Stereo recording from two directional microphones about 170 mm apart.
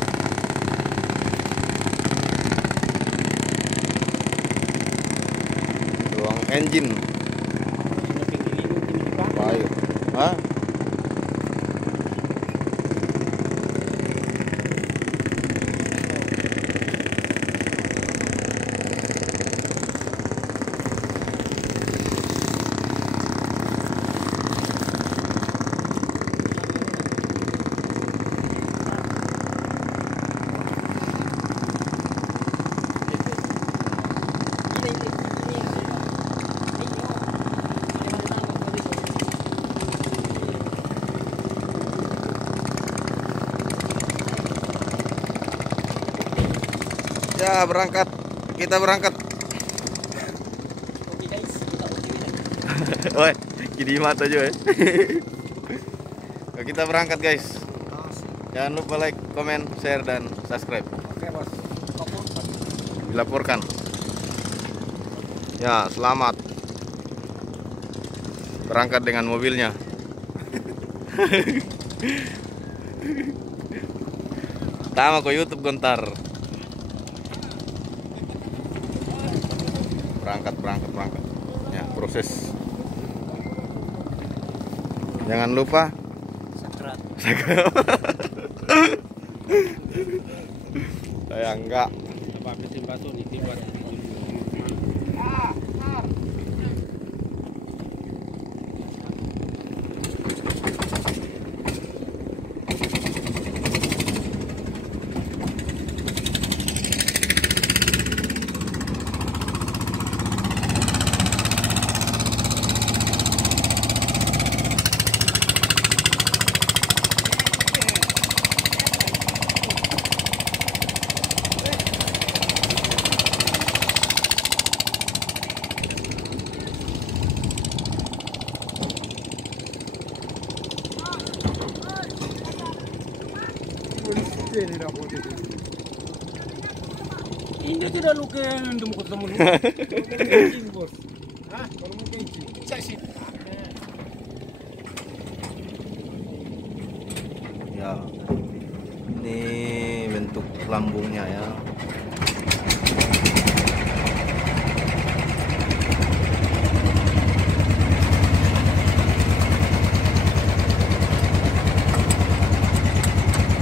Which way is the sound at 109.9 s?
15° left (ahead or behind).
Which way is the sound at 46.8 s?
65° right (ahead or behind).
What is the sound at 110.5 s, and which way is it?
Vehicle, 5° right (ahead or behind).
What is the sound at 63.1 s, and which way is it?
Speech, 5° right (ahead or behind).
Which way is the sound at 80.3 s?
Centre (ahead or behind).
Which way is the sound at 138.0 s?
20° left (ahead or behind).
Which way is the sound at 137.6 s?
35° left (ahead or behind).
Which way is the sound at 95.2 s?
45° right (ahead or behind).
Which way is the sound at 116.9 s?
Centre (ahead or behind).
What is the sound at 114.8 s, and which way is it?
Vehicle, 20° right (ahead or behind).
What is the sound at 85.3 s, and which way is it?
Speech, 20° right (ahead or behind).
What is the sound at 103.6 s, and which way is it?
Jackhammer, 5° left (ahead or behind).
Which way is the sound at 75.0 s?
Centre (ahead or behind).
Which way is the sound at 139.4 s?
5° right (ahead or behind).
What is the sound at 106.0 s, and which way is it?
Vehicle, 35° right (ahead or behind).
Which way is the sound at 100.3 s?
30° right (ahead or behind).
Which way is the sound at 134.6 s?
15° right (ahead or behind).